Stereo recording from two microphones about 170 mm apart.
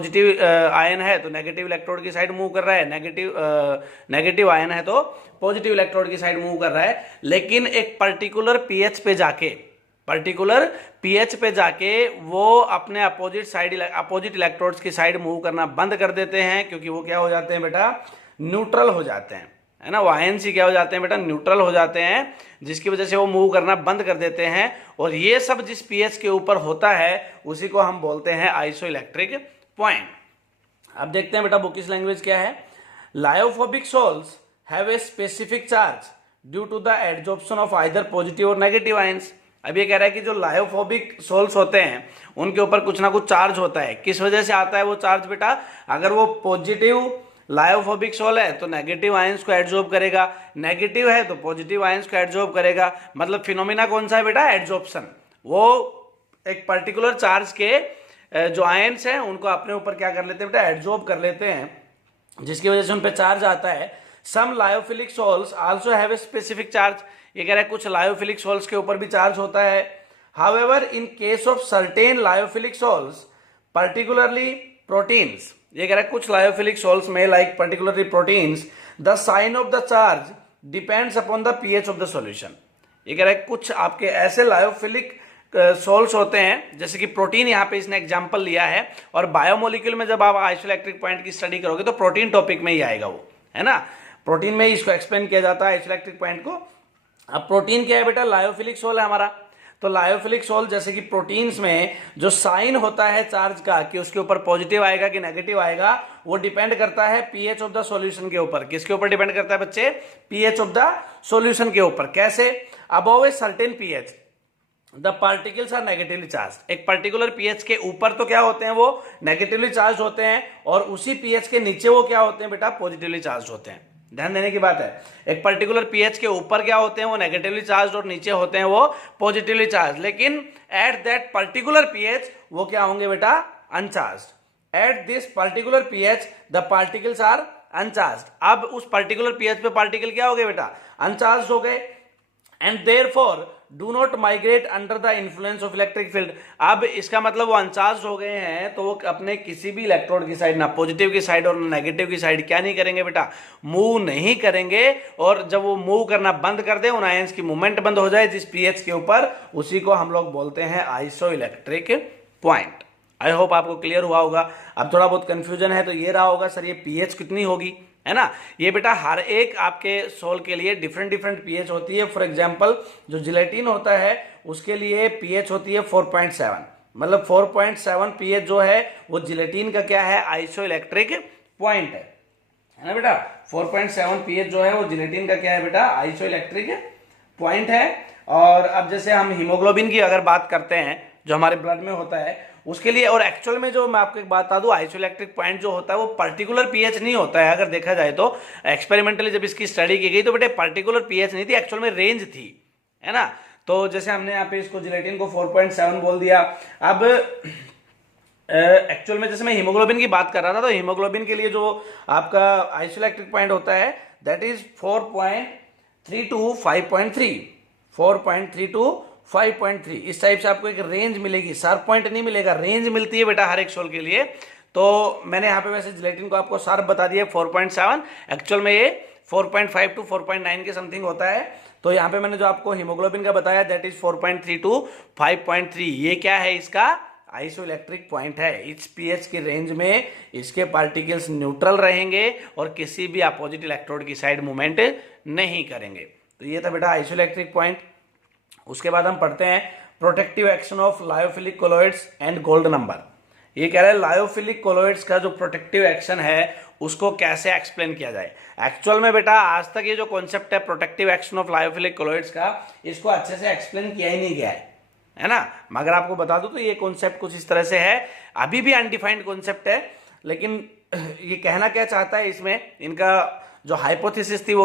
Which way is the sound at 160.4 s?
25° right (ahead or behind).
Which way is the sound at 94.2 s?
20° right (ahead or behind).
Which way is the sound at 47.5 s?
15° right (ahead or behind).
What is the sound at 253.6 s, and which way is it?
Speech, 10° right (ahead or behind).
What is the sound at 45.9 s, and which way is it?
A man's voice, 15° right (ahead or behind).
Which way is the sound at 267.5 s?
10° right (ahead or behind).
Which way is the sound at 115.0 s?
25° right (ahead or behind).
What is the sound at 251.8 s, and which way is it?
Speech, 35° right (ahead or behind).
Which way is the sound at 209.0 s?
15° left (ahead or behind).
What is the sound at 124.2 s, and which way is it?
A man's voice, 10° right (ahead or behind).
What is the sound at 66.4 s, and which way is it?
Speech, 5° right (ahead or behind).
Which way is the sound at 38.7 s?
15° right (ahead or behind).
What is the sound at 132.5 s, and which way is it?
Speech, 25° right (ahead or behind).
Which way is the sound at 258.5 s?
20° right (ahead or behind).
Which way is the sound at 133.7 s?
15° right (ahead or behind).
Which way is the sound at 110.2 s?
15° right (ahead or behind).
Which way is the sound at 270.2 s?
30° right (ahead or behind).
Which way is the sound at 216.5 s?
10° right (ahead or behind).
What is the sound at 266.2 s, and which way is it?
Speech, 30° right (ahead or behind).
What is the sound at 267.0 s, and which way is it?
Speech, 30° right (ahead or behind).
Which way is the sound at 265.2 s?
Centre (ahead or behind).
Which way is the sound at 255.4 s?
10° left (ahead or behind).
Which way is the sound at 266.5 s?
40° right (ahead or behind).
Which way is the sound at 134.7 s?
30° right (ahead or behind).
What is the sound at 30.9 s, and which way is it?
A man's voice, 25° right (ahead or behind).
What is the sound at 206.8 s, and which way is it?
A man's voice, 10° left (ahead or behind).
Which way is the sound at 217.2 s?
30° right (ahead or behind).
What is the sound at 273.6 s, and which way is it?
Speech, 25° right (ahead or behind).